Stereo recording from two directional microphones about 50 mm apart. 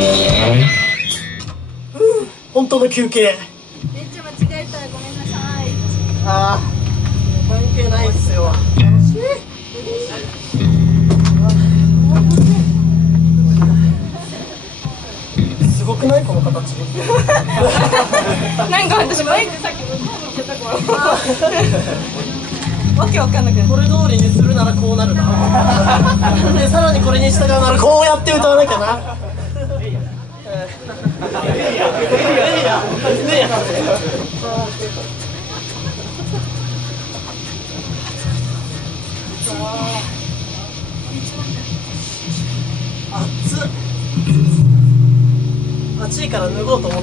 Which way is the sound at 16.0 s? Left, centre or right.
Left.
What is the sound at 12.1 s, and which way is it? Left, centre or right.
Vehicle, left.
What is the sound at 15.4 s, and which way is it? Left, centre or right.
Music, left.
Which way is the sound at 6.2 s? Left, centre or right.
Left.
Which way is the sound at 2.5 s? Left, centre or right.
Left.